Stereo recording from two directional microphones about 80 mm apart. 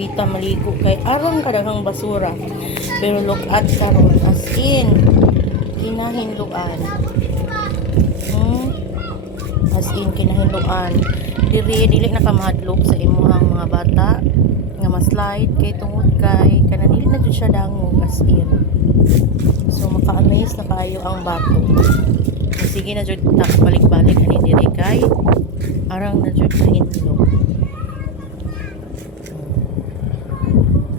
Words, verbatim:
Kita maligo kay aron kadaghang basura. Pero look at karon as in kinahinluan. Hmm? As in kinahinluan. Dili dili na ka mahadlok sa imuhang mga bata nga ma-slide kay tungod kay kana dili na jud siya dangog as in. So maka-amaze na kayo ang bato. Sige na jud ta balik-balik ani diri kay arang na jud kahinlo.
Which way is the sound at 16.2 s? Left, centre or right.
Centre.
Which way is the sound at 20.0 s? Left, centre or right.
Left.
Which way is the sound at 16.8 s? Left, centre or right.
Left.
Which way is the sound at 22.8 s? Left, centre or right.
Centre.